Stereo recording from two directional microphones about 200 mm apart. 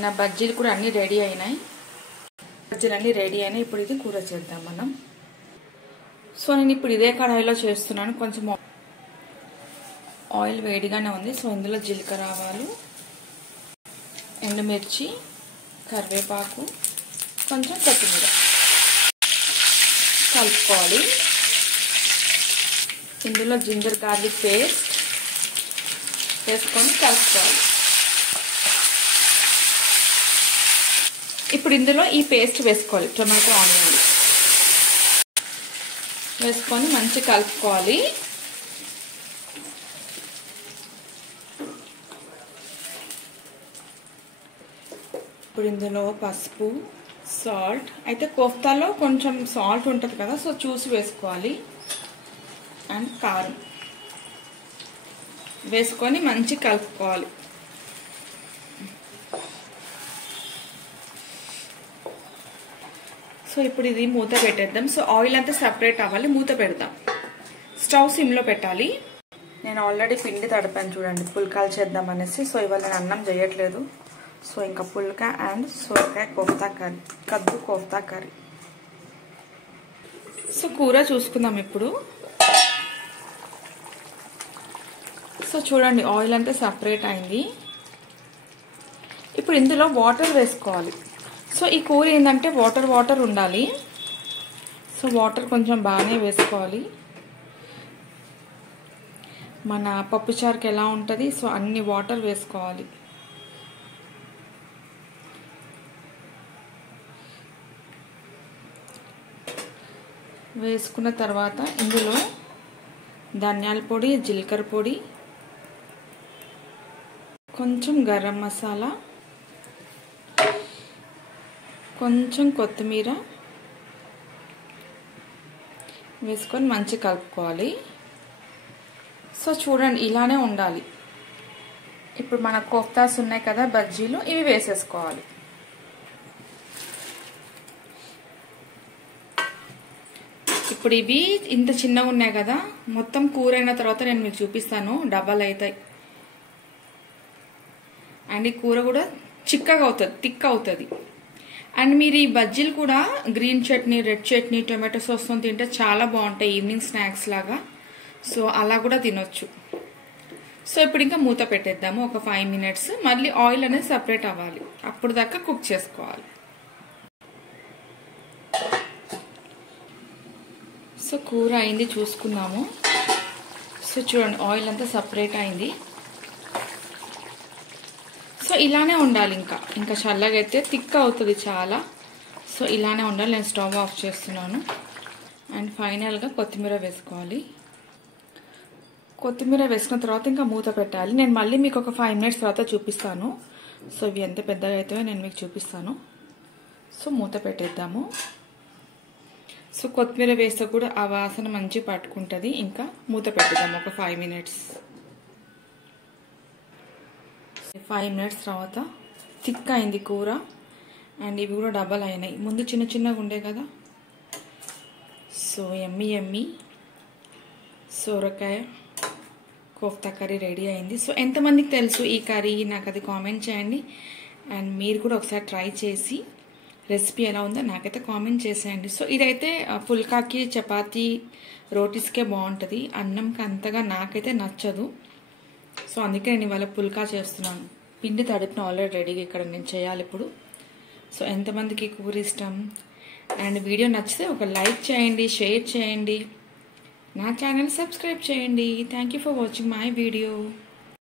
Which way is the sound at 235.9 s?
35° left (ahead or behind).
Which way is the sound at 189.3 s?
20° left (ahead or behind).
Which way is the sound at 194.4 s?
20° left (ahead or behind).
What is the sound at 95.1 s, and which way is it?
Speech, 15° left (ahead or behind).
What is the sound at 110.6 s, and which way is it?
Speech, 30° left (ahead or behind).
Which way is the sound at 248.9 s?
25° left (ahead or behind).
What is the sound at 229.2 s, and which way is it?
A woman's voice, 30° left (ahead or behind).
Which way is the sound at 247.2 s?
35° left (ahead or behind).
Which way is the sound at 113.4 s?
25° left (ahead or behind).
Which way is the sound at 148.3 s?
40° left (ahead or behind).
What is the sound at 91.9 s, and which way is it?
Speech, 20° left (ahead or behind).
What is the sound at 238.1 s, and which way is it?
A woman's voice, 20° left (ahead or behind).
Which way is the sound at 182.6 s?
30° left (ahead or behind).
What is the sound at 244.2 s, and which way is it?
A woman's voice, 35° left (ahead or behind).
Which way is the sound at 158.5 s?
40° left (ahead or behind).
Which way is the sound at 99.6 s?
25° left (ahead or behind).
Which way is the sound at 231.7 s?
30° left (ahead or behind).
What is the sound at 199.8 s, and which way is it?
A woman's voice, 30° left (ahead or behind).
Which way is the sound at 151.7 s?
35° left (ahead or behind).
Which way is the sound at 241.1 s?
30° left (ahead or behind).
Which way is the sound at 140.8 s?
35° left (ahead or behind).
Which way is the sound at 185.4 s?
25° left (ahead or behind).